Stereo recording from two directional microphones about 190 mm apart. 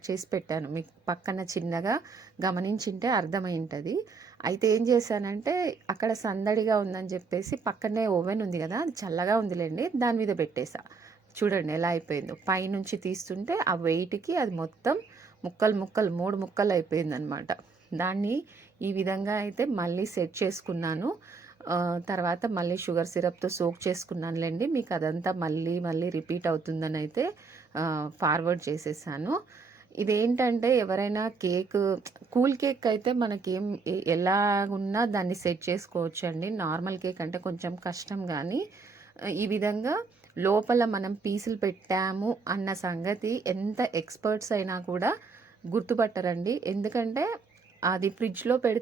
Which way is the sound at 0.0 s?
15° right (ahead or behind).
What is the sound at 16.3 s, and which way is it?
Speech, 15° right (ahead or behind).